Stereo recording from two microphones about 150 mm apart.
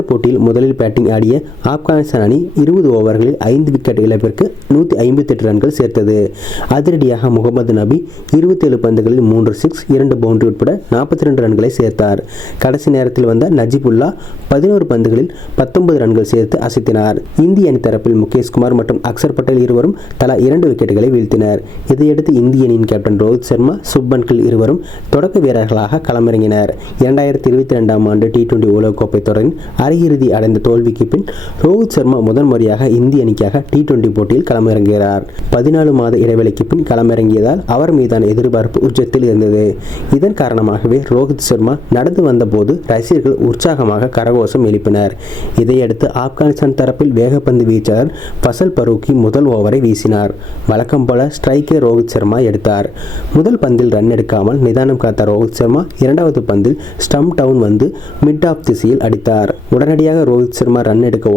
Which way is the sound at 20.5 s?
25° left (ahead or behind).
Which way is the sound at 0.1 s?
25° left (ahead or behind).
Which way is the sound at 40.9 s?
25° left (ahead or behind).